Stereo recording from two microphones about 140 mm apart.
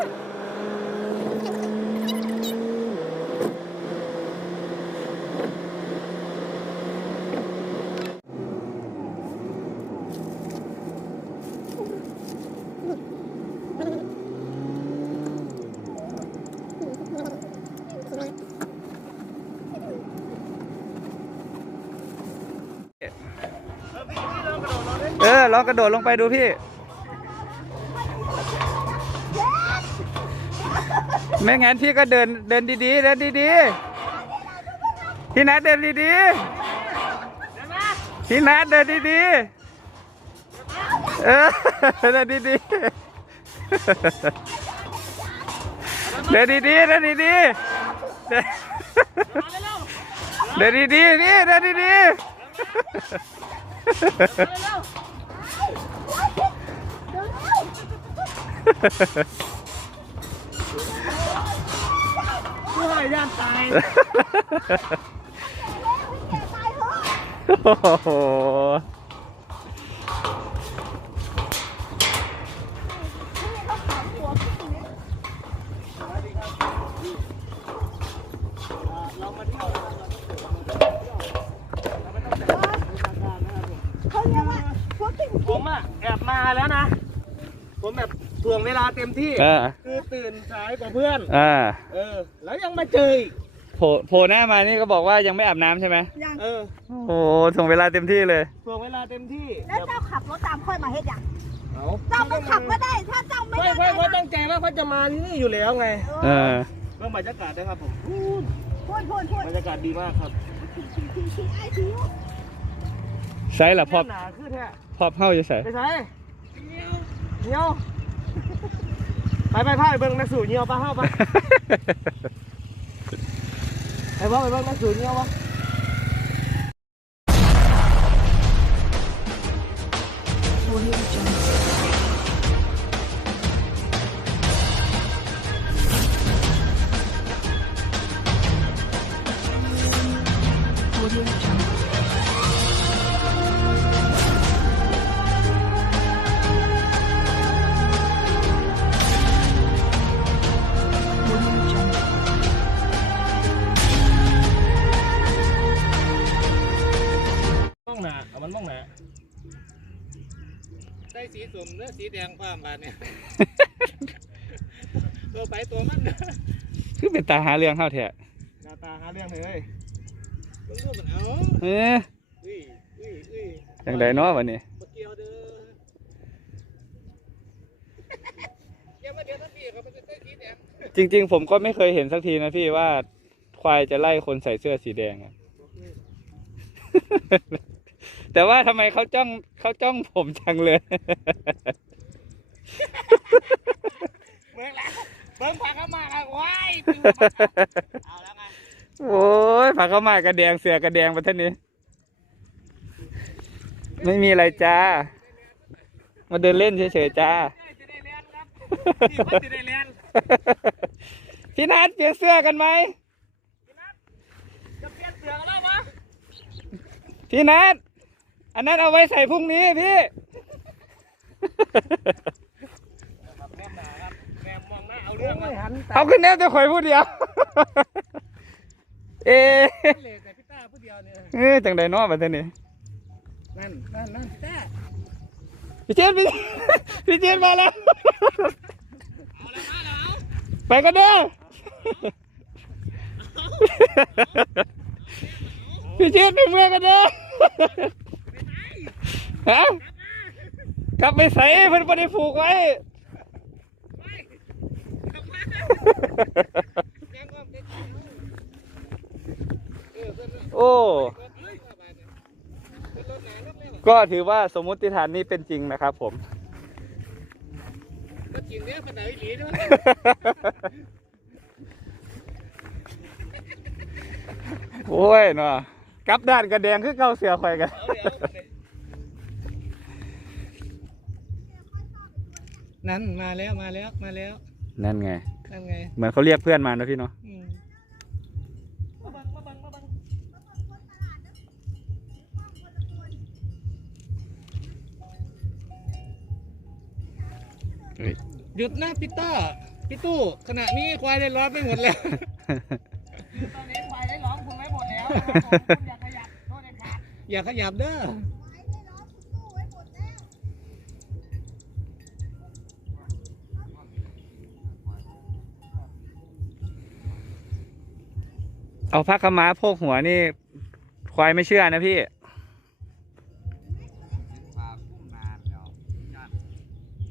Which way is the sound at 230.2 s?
60° left (ahead or behind).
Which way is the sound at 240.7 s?
60° right (ahead or behind).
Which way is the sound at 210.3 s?
45° right (ahead or behind).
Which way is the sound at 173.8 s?
30° right (ahead or behind).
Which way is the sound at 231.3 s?
25° right (ahead or behind).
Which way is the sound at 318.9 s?
30° right (ahead or behind).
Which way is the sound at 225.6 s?
10° right (ahead or behind).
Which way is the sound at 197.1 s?
40° right (ahead or behind).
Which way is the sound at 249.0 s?
50° right (ahead or behind).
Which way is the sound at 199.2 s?
30° right (ahead or behind).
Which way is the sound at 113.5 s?
65° right (ahead or behind).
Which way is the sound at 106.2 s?
35° right (ahead or behind).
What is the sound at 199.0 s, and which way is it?
Speech, 15° right (ahead or behind).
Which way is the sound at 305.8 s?
90° right.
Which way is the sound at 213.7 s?
90° right.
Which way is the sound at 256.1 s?
30° right (ahead or behind).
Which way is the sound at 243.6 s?
40° right (ahead or behind).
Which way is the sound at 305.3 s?
20° right (ahead or behind).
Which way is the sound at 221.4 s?
40° right (ahead or behind).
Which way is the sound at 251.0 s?
45° right (ahead or behind).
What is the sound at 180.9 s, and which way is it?
Speech, 40° right (ahead or behind).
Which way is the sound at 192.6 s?
50° right (ahead or behind).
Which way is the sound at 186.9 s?
45° right (ahead or behind).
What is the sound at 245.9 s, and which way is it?
Speech, 65° right (ahead or behind).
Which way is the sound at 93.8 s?
65° right (ahead or behind).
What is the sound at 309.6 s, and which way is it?
Music, 75° right (ahead or behind).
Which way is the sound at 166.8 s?
45° right (ahead or behind).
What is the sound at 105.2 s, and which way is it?
Speech, 90° right.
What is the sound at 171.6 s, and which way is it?
Speech, 40° right (ahead or behind).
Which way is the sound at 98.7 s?
70° right (ahead or behind).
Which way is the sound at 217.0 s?
50° right (ahead or behind).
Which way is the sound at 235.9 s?
60° right (ahead or behind).